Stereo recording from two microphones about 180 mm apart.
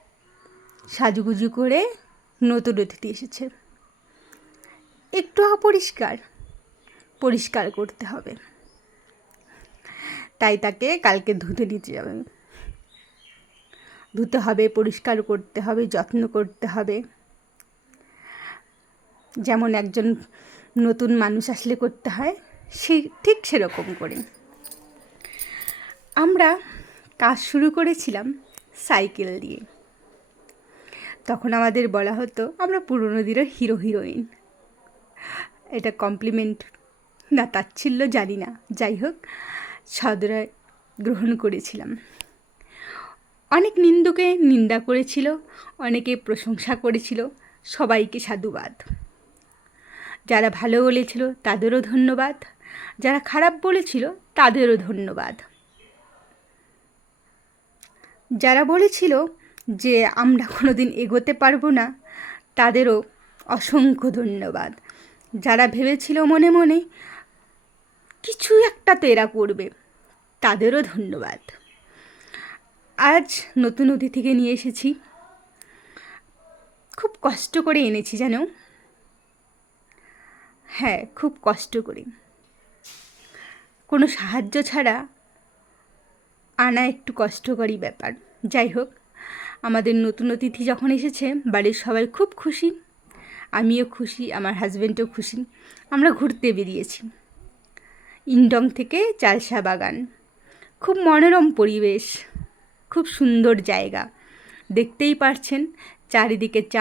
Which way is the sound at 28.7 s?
15° right (ahead or behind).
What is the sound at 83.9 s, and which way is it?
A woman's voice, 10° right (ahead or behind).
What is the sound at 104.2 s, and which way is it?
Speech, centre (ahead or behind).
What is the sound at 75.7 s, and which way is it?
Wheeze, centre (ahead or behind).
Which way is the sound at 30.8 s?
15° right (ahead or behind).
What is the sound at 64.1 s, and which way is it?
A woman's voice, 10° right (ahead or behind).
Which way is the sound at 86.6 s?
10° right (ahead or behind).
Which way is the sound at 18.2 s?
20° right (ahead or behind).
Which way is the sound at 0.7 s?
20° right (ahead or behind).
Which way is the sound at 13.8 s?
20° right (ahead or behind).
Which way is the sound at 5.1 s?
20° right (ahead or behind).